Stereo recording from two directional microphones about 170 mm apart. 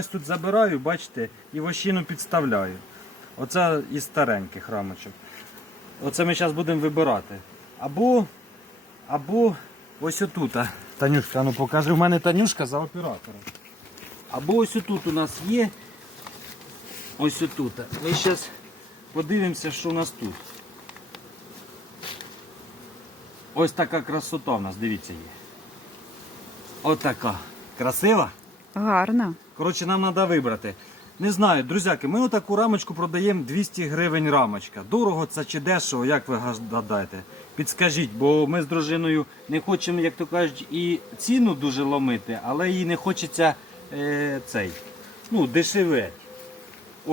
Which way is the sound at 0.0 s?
15° right (ahead or behind).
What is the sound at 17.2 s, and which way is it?
Speech, 15° right (ahead or behind).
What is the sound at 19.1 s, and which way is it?
Speech, 15° right (ahead or behind).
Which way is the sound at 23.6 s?
15° right (ahead or behind).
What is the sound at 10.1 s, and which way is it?
Speech, 15° right (ahead or behind).